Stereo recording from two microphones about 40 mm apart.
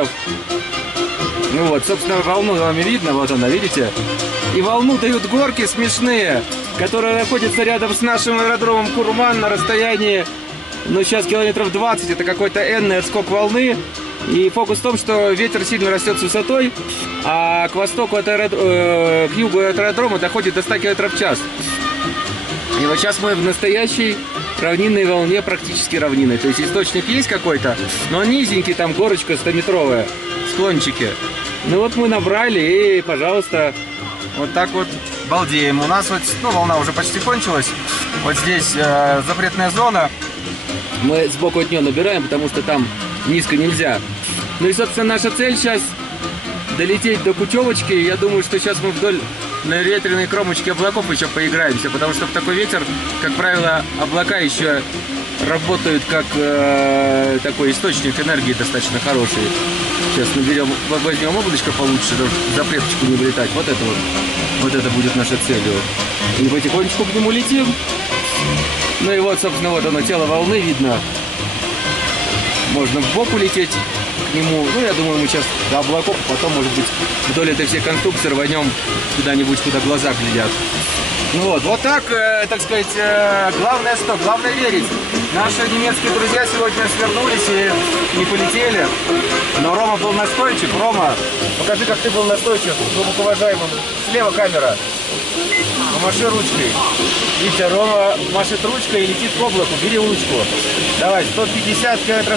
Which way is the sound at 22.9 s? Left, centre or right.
Centre.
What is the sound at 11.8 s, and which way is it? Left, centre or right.
Speech, centre.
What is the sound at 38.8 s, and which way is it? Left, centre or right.
Speech, centre.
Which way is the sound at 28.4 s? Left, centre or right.
Right.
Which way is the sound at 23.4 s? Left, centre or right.
Right.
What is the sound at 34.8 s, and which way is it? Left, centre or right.
Speech, centre.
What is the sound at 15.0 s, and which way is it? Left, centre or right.
Speech, centre.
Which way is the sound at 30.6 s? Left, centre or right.
Centre.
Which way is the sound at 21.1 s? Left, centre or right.
Right.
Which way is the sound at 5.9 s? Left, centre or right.
Centre.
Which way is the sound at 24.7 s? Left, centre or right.
Right.